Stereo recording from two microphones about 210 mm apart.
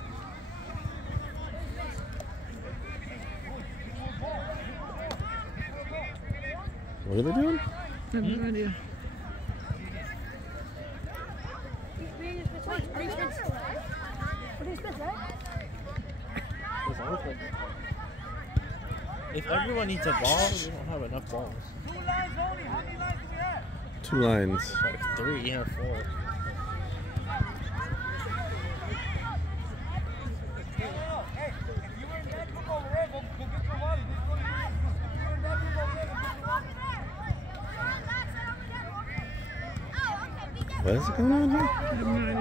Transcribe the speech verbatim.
What are they doing? I have no idea. If everyone needs a ball, we don't have enough balls. Two lines only. How many lines do we have? Two lines. Like three or four. Hey, if you were in that group over there, go get your wallet. Just go to your group. If you were in that group over there, go get your wallet. What is going on here? I have no idea.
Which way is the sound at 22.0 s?
70° left (ahead or behind).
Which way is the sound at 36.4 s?
15° left (ahead or behind).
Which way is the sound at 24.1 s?
Centre (ahead or behind).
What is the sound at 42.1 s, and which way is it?
Speech, 55° right (ahead or behind).